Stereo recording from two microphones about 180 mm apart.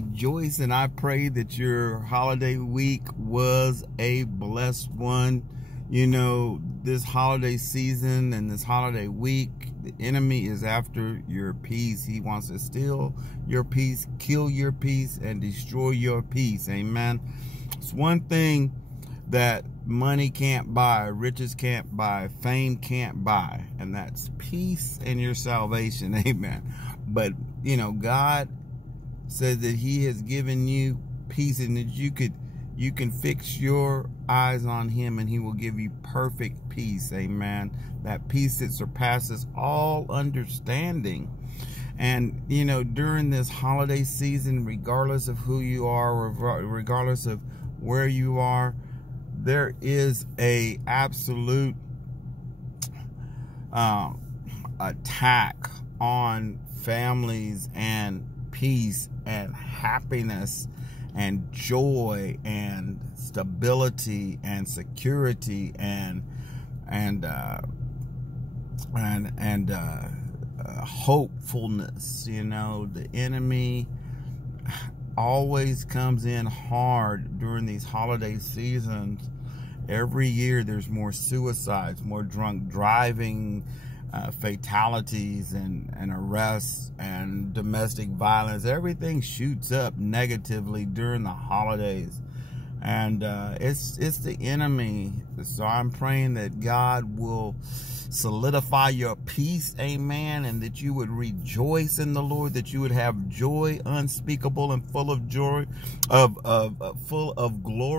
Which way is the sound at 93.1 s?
Centre (ahead or behind).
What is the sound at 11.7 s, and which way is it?
Speech, centre (ahead or behind).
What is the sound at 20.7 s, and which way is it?
Speech, 55° right (ahead or behind).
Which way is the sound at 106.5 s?
45° right (ahead or behind).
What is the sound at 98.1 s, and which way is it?
Speech, centre (ahead or behind).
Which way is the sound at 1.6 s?
50° right (ahead or behind).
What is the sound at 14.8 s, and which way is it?
Speech, centre (ahead or behind).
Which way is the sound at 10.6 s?
60° right (ahead or behind).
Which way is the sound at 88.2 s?
50° right (ahead or behind).